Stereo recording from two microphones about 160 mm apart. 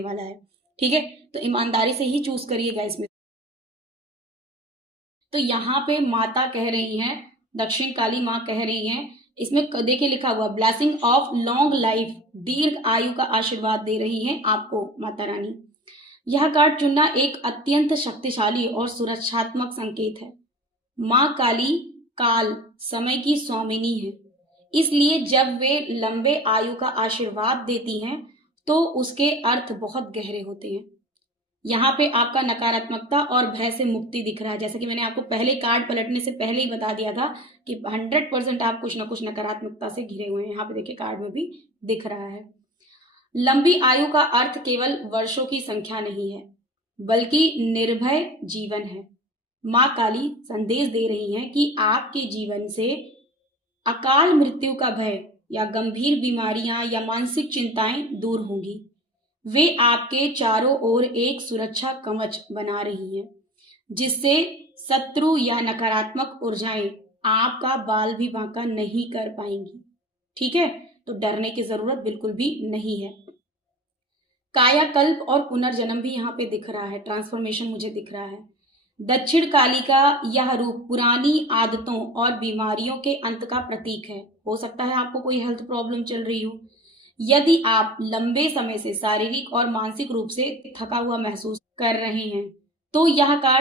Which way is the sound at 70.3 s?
35° right (ahead or behind).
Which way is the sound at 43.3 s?
25° right (ahead or behind).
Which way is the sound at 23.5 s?
30° right (ahead or behind).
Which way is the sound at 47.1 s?
30° right (ahead or behind).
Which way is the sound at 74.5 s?
35° right (ahead or behind).